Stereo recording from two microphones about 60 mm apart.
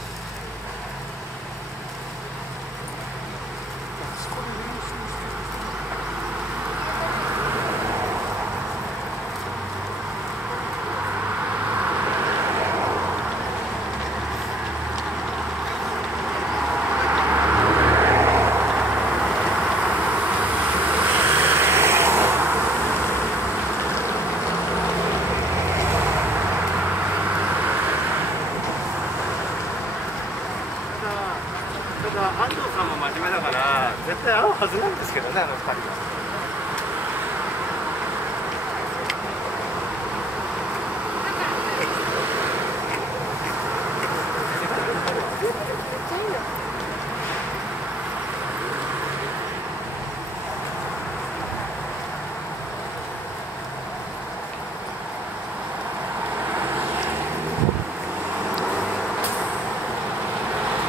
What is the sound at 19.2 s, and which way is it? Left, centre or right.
Vehicle, centre.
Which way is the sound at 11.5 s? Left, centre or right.
Right.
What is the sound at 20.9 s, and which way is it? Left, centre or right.
Vehicle, right.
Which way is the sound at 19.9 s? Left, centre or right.
Right.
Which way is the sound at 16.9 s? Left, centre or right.
Right.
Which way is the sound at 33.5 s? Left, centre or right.
Left.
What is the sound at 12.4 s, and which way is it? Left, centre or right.
Vehicle, right.